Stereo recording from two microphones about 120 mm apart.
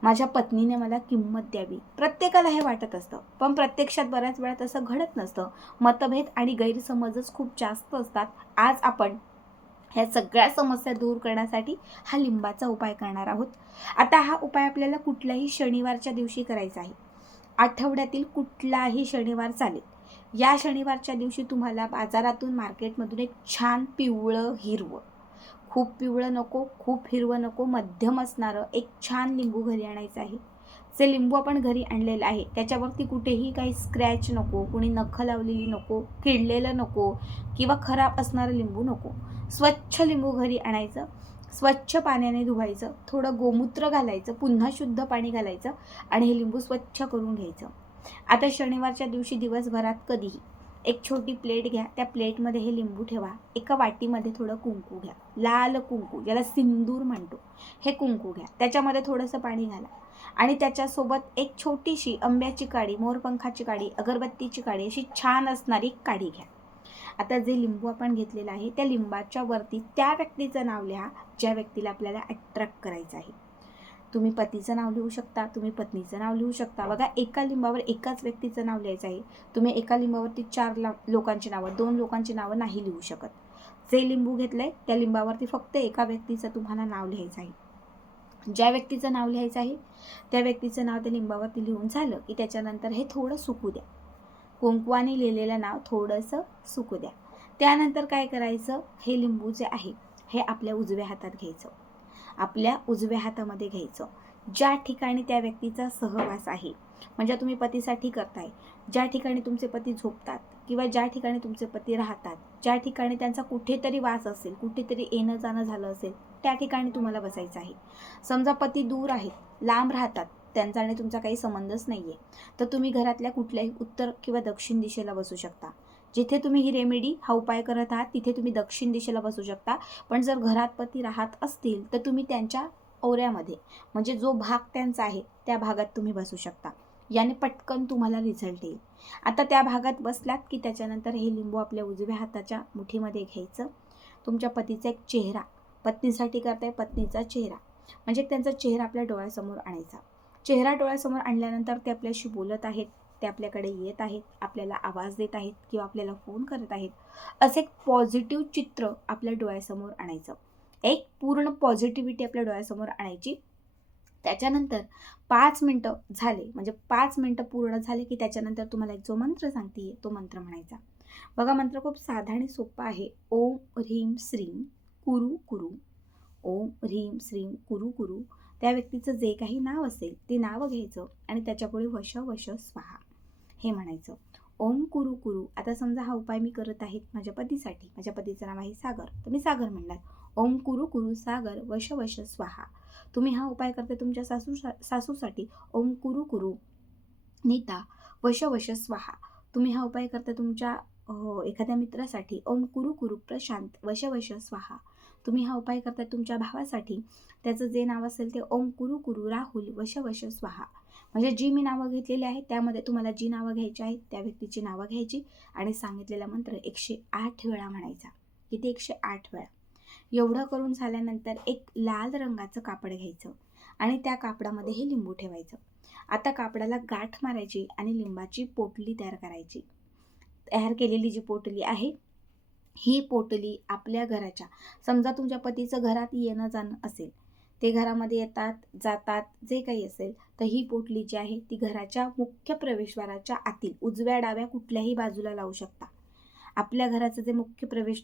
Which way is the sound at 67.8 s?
15° right (ahead or behind).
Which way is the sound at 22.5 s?
20° right (ahead or behind).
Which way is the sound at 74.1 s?
25° right (ahead or behind).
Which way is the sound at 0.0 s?
25° right (ahead or behind).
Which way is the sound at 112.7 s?
15° right (ahead or behind).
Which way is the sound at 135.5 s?
25° right (ahead or behind).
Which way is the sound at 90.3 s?
20° right (ahead or behind).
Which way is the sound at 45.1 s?
20° right (ahead or behind).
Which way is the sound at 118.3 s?
25° right (ahead or behind).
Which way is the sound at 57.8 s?
20° right (ahead or behind).